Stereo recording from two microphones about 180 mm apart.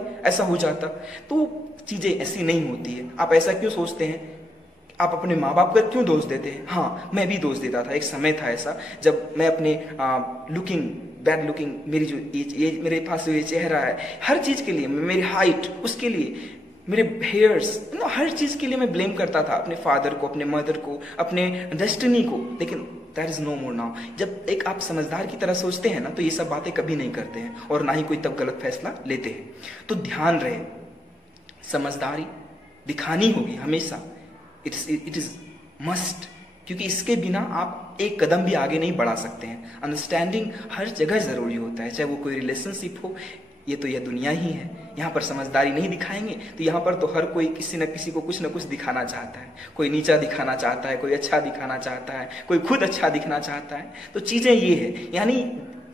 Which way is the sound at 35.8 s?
5° right (ahead or behind).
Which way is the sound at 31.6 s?
Centre (ahead or behind).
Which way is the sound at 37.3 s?
5° right (ahead or behind).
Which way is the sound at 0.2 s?
Centre (ahead or behind).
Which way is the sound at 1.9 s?
Centre (ahead or behind).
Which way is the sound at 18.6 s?
5° right (ahead or behind).